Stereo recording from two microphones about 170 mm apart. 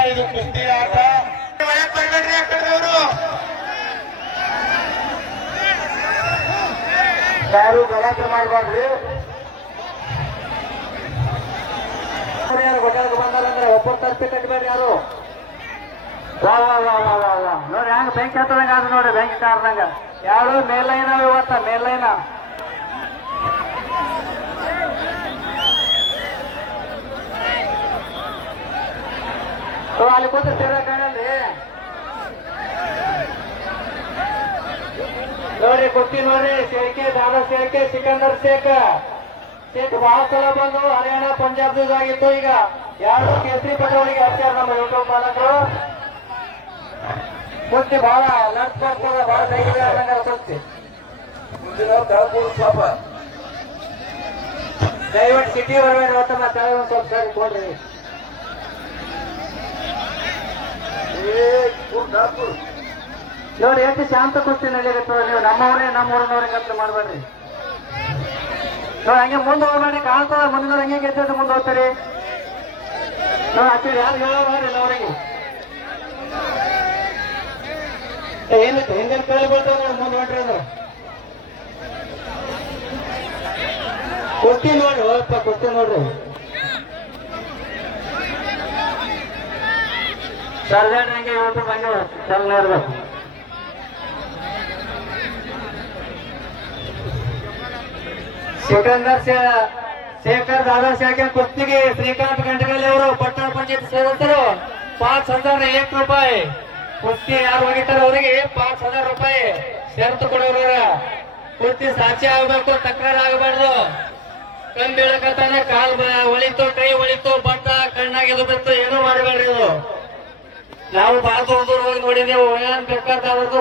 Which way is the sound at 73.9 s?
55° left (ahead or behind).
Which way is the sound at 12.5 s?
40° left (ahead or behind).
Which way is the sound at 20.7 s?
20° left (ahead or behind).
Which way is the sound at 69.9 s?
15° left (ahead or behind).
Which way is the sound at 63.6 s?
25° left (ahead or behind).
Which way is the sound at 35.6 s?
45° left (ahead or behind).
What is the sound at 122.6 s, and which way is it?
Speech, 50° right (ahead or behind).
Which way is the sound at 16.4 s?
30° left (ahead or behind).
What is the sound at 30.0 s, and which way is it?
Speech, 30° left (ahead or behind).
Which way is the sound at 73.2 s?
60° left (ahead or behind).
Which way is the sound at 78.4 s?
55° left (ahead or behind).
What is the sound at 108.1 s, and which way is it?
A man's voice, 60° right (ahead or behind).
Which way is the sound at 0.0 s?
75° right (ahead or behind).